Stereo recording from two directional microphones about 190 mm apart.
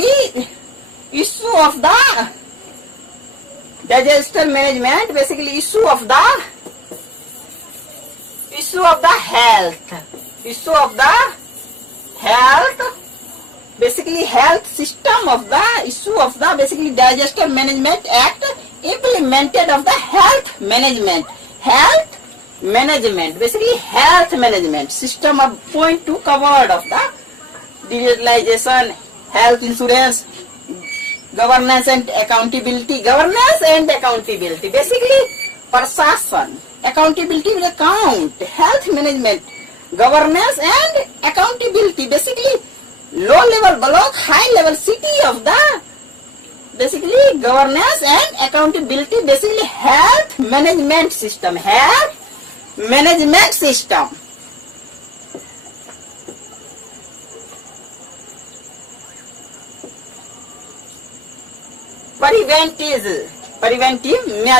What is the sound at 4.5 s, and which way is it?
A woman's voice, 10° right (ahead or behind).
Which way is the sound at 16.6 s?
30° right (ahead or behind).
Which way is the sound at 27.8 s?
10° right (ahead or behind).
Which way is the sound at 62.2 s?
10° right (ahead or behind).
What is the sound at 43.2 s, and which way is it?
Speech, 20° right (ahead or behind).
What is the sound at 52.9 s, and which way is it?
A woman's voice, 15° right (ahead or behind).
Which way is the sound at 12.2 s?
5° right (ahead or behind).